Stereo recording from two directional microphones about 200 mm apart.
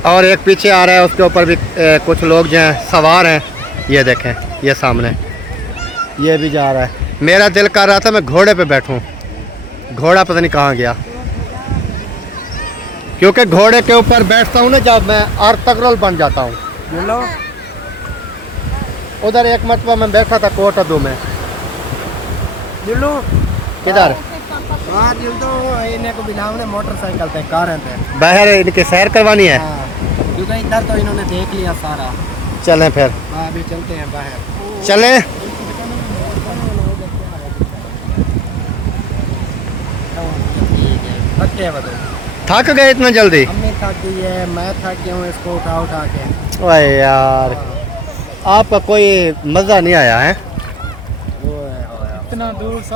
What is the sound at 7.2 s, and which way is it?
Speech, centre (ahead or behind).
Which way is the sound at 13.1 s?
10° right (ahead or behind).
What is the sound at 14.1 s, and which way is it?
Speech, 60° right (ahead or behind).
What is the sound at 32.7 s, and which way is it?
Speech, 10° left (ahead or behind).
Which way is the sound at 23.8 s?
25° right (ahead or behind).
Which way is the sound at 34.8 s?
5° left (ahead or behind).